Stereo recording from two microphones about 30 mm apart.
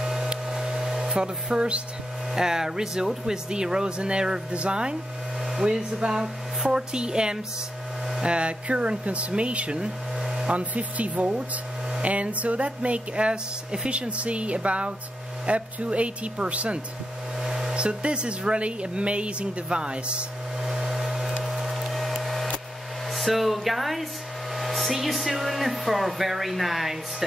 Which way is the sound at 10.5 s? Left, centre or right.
Right.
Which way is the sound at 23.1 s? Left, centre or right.
Centre.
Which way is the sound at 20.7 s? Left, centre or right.
Centre.